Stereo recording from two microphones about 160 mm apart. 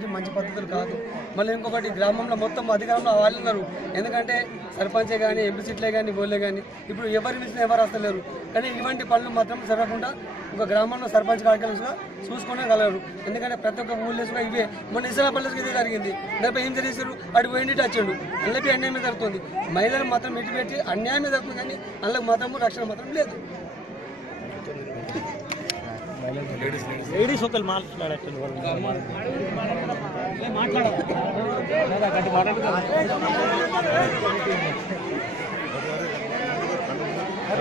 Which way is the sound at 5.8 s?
25° left (ahead or behind).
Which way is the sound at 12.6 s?
30° left (ahead or behind).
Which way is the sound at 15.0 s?
30° left (ahead or behind).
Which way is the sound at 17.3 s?
25° left (ahead or behind).